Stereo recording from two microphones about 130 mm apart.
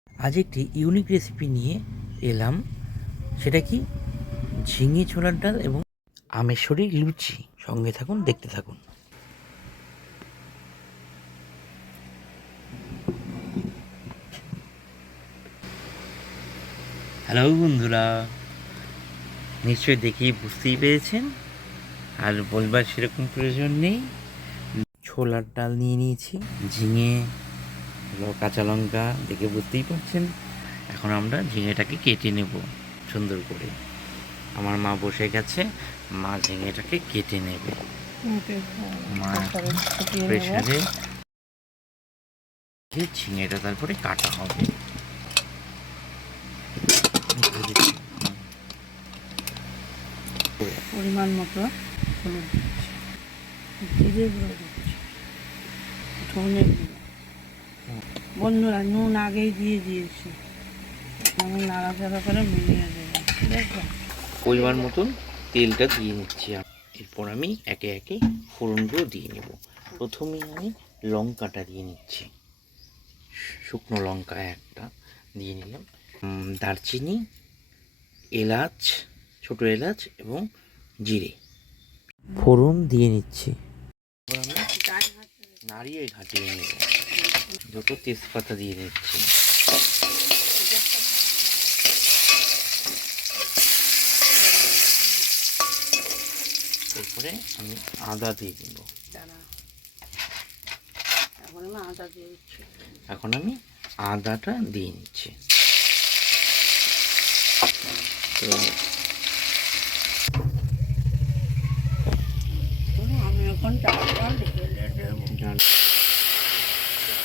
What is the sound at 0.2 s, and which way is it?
Speech, 20° left (ahead or behind).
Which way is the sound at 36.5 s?
15° right (ahead or behind).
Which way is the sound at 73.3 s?
20° right (ahead or behind).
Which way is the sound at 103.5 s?
15° right (ahead or behind).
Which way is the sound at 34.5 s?
10° right (ahead or behind).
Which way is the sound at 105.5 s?
30° right (ahead or behind).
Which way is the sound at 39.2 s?
10° right (ahead or behind).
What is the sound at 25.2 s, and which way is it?
Speech, 20° left (ahead or behind).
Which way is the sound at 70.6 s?
35° right (ahead or behind).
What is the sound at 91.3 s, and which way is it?
Frying, 15° right (ahead or behind).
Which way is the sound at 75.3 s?
30° right (ahead or behind).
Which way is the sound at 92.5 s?
15° right (ahead or behind).